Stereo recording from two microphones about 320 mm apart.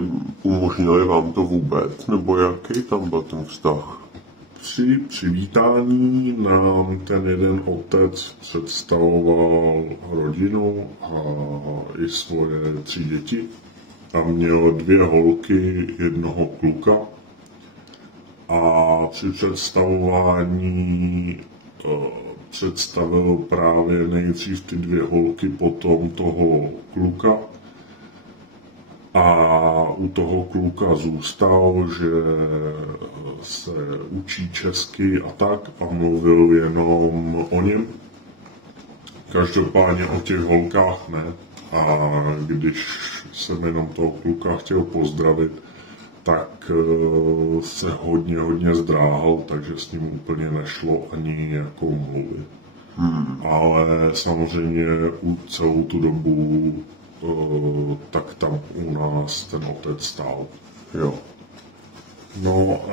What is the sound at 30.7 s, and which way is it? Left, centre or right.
Speech, right.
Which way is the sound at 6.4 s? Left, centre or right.
Right.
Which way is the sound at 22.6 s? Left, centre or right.
Right.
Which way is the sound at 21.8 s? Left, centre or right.
Right.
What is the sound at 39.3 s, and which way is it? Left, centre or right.
Speech, right.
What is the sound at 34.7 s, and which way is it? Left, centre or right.
Speech, right.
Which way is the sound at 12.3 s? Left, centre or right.
Right.